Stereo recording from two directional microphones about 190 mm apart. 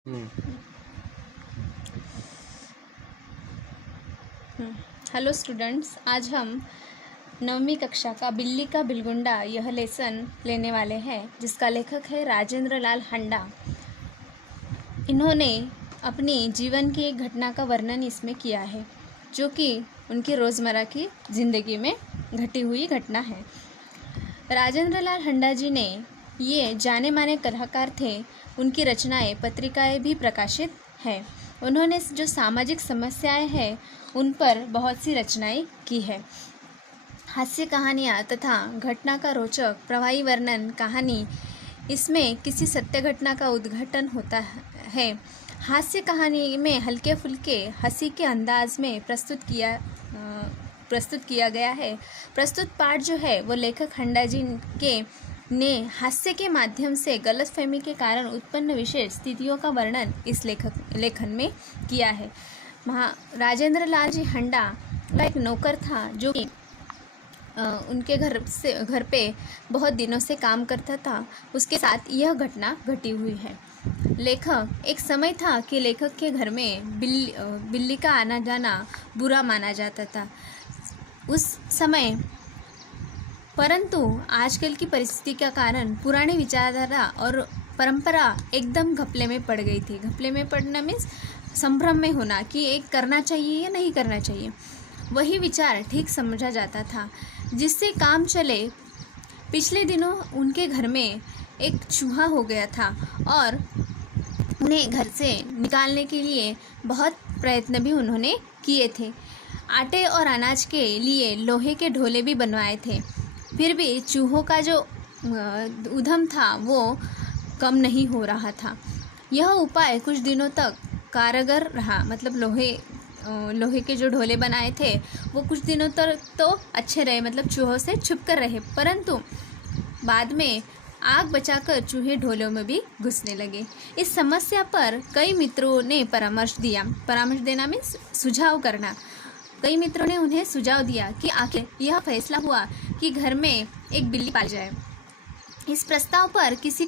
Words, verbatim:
Hello students, आज हम नववीं कक्षा का बिल्ली का बिलगुंडा यह लेसन लेने वाले हैं, जिसका लेखक है राजेंद्र लाल हंडा। इन्होंने अपनी जीवन की एक घटना का वर्णन इसमें किया है, जो कि उनकी रोज़मर्रा की ज़िंदगी में घटी हुई घटना है। राजेंद्र लाल हंडा जी ने ये जाने माने कलाकार थे। उनकी रचनाएं पत्रिकाएं भी प्रकाशित हैं। उन्होंने जो सामाजिक समस्याएं हैं उन पर बहुत सी रचनाएं की है। हास्य कहानियाँ तथा घटना का रोचक प्रवाही वर्णन कहानी, इसमें किसी सत्य घटना का उद्घाटन होता है। हास्य कहानी में हल्के फुल्के हंसी के अंदाज में प्रस्तुत किया प्रस्तुत किया गया है। प्रस्तुत पाठ जो है वो लेखक हंडा जी के ने हास्य के माध्यम से गलतफहमी के कारण उत्पन्न विशेष स्थितियों का वर्णन इस लेखक लेखन में किया है। महा राजेंद्र लाल जी हंडा का एक नौकर था, जो कि उनके घर से घर पे बहुत दिनों से काम करता था। उसके साथ यह घटना घटी हुई है। लेखक एक समय था कि लेखक के घर में बिल्ली बिल्ली का आना जाना बुरा माना जाता था उस समय, परंतु आजकल की परिस्थिति के कारण पुरानी विचारधारा और परंपरा एकदम घपले में पड़ गई थी। घपले में पड़ना मीन्स संभ्रम में होना कि एक करना चाहिए या नहीं करना चाहिए, वही विचार ठीक समझा जाता था, जिससे काम चले। पिछले दिनों उनके घर में एक चूहा हो गया था और उन्हें घर से निकालने के लिए बहुत प्रयत्न भी उन्होंने किए थे। आटे और अनाज के लिए लोहे के ढोले भी बनवाए थे, फिर भी चूहों का जो उद्यम था वो कम नहीं हो रहा था। यह उपाय कुछ दिनों तक कारगर रहा, मतलब लोहे लोहे के जो ढोले बनाए थे वो कुछ दिनों तक तो अच्छे रहे, मतलब चूहों से छुप कर रहे, परंतु बाद में आग बचाकर चूहे ढोलों में भी घुसने लगे। इस समस्या पर कई मित्रों ने परामर्श दिया। परामर्श देना मीन्स सुझाव करना। कई मित्रों ने उन्हें सुझाव दिया कि आखिर यह फैसला हुआ कि घर में एक बिल्ली पाली जाए। इस प्रस्ताव पर किसी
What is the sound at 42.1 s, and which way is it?
A woman's voice, 45° left (ahead or behind).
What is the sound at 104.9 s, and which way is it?
Speech, 55° left (ahead or behind).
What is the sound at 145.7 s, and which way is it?
A woman's voice, 55° left (ahead or behind).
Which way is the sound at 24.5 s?
40° left (ahead or behind).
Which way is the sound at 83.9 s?
55° left (ahead or behind).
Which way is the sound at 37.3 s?
35° left (ahead or behind).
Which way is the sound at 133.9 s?
55° left (ahead or behind).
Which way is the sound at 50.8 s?
40° left (ahead or behind).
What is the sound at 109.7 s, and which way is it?
Speech, 60° left (ahead or behind).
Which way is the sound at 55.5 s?
45° left (ahead or behind).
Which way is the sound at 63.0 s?
45° left (ahead or behind).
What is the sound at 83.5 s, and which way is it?
A woman's voice, 55° left (ahead or behind).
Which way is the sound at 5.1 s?
35° left (ahead or behind).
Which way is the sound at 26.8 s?
35° left (ahead or behind).